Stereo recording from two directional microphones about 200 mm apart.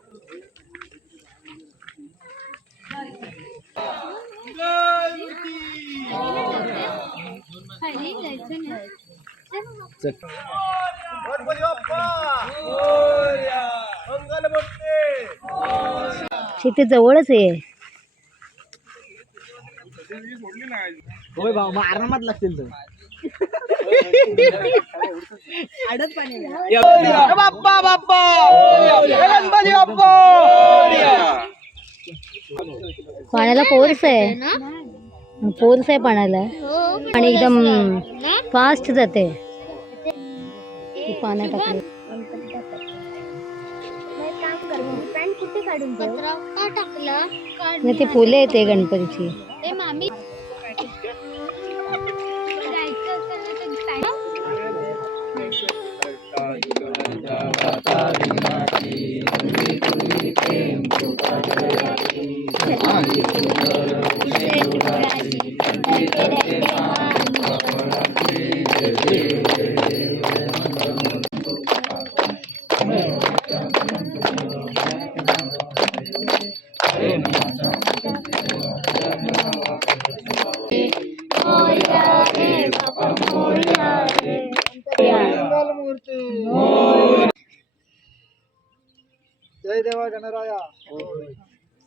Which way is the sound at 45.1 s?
35° right (ahead or behind).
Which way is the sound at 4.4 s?
10° left (ahead or behind).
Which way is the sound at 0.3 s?
5° right (ahead or behind).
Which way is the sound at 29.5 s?
10° left (ahead or behind).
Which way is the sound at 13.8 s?
30° left (ahead or behind).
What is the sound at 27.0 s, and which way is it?
A man's voice, 15° left (ahead or behind).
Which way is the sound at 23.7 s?
55° left (ahead or behind).